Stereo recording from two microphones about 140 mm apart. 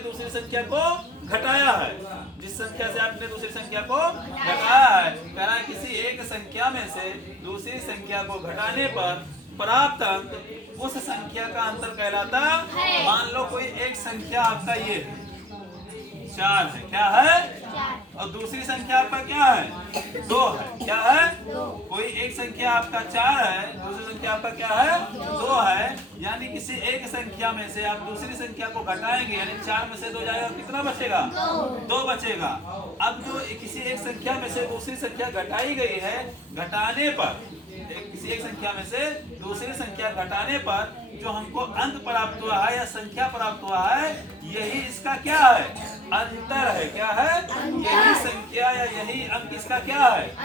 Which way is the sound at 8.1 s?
25° right (ahead or behind).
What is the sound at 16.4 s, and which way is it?
A man's voice, 15° right (ahead or behind).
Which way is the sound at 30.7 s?
20° right (ahead or behind).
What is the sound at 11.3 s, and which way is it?
Speech, 25° right (ahead or behind).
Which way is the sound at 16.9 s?
20° right (ahead or behind).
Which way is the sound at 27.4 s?
20° right (ahead or behind).